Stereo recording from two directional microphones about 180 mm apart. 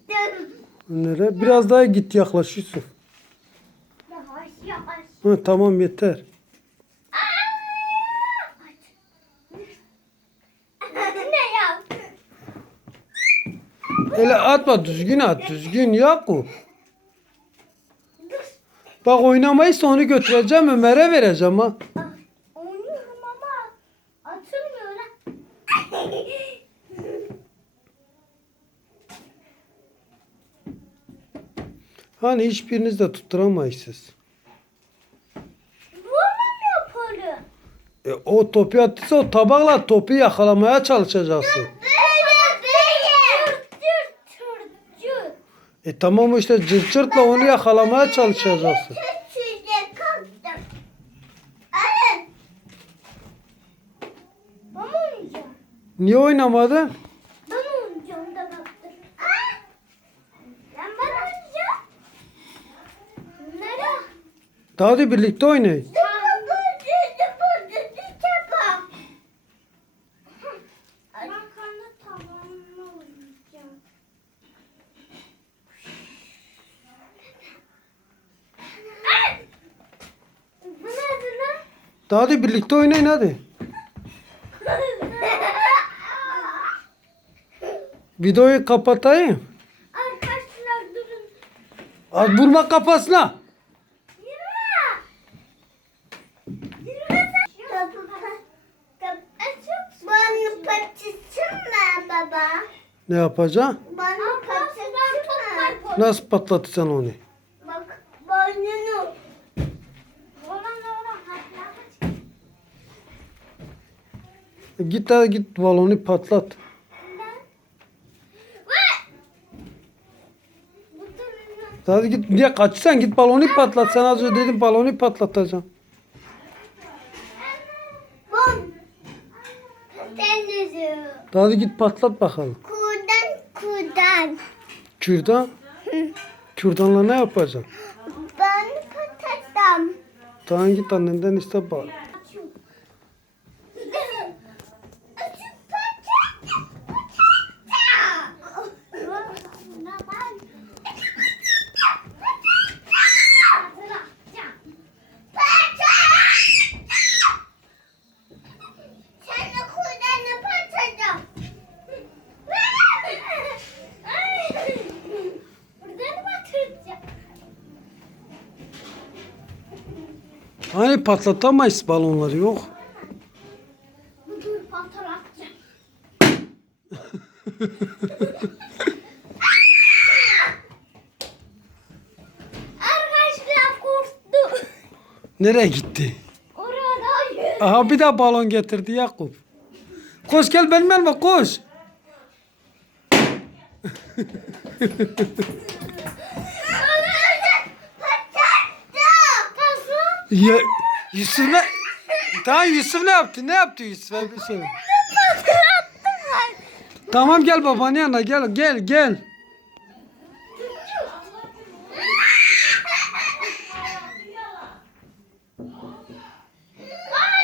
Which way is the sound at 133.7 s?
20° right (ahead or behind).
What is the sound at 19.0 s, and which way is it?
A man's voice, centre (ahead or behind).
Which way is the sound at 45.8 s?
Centre (ahead or behind).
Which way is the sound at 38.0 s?
Centre (ahead or behind).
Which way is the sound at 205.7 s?
5° right (ahead or behind).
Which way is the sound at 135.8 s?
15° right (ahead or behind).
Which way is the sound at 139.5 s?
10° right (ahead or behind).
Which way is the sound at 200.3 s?
10° left (ahead or behind).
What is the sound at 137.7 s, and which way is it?
Child singing, 15° right (ahead or behind).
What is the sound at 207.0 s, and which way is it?
A man's voice, 10° left (ahead or behind).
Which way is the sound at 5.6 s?
5° right (ahead or behind).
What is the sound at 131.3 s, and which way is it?
Speech, 10° right (ahead or behind).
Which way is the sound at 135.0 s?
5° right (ahead or behind).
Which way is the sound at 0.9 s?
5° left (ahead or behind).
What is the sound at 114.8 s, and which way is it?
Speech, centre (ahead or behind).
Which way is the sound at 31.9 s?
5° left (ahead or behind).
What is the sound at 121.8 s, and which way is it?
Speech, centre (ahead or behind).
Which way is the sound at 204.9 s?
15° right (ahead or behind).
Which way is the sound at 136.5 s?
5° right (ahead or behind).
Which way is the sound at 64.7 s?
5° right (ahead or behind).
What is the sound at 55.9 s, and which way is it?
A man's voice, 5° right (ahead or behind).